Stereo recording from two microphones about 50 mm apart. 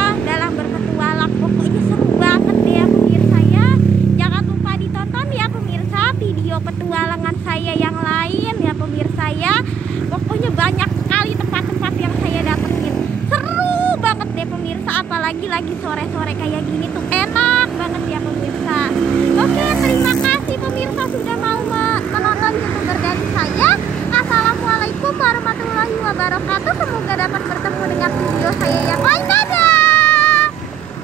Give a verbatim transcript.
dalam berpetualang. Pokoknya seru banget deh ya pemirsa ya. Jangan lupa ditonton ya pemirsa video petualangan saya yang lain ya pemirsa ya. Pokoknya banyak sekali tempat-tempat yang saya datengin. Seru banget deh pemirsa, apalagi lagi sore-sore kayak gini tuh enak banget ya pemirsa. Oke, terima kasih pemirsa sudah mau menonton YouTuber dari saya. Assalamualaikum warahmatullahi wabarakatuh. Semoga dapat bertemu dengan video saya yang lain. Dadah.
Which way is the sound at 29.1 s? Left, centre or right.
Left.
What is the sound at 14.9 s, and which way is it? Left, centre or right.
Vehicle, left.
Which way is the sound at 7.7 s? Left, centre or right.
Left.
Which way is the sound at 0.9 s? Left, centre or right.
Left.